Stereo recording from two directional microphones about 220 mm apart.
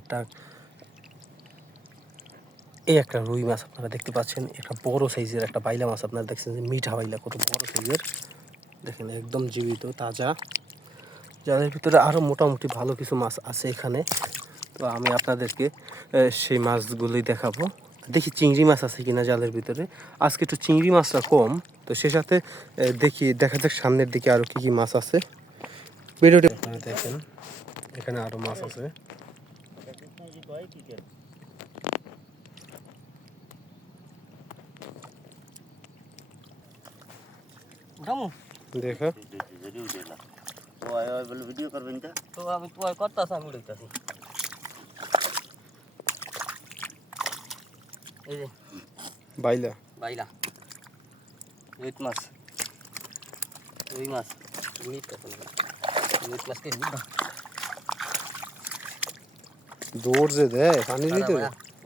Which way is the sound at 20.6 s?
5° right (ahead or behind).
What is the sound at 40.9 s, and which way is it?
Speech, 15° right (ahead or behind).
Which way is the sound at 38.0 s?
Centre (ahead or behind).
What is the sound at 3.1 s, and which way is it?
Speech, 5° right (ahead or behind).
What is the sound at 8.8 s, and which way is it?
Speech, 15° right (ahead or behind).